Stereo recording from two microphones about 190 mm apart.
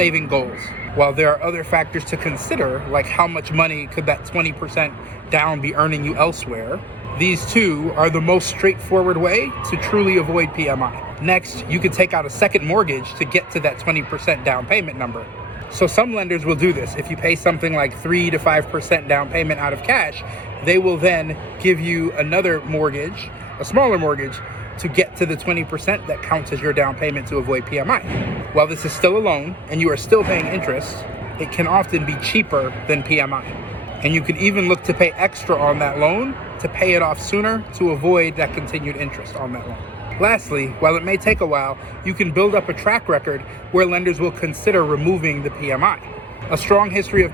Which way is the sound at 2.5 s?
40° right (ahead or behind).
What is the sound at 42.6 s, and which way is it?
Speech, 45° right (ahead or behind).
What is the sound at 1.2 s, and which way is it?
A man's voice, 40° right (ahead or behind).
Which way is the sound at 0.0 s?
10° left (ahead or behind).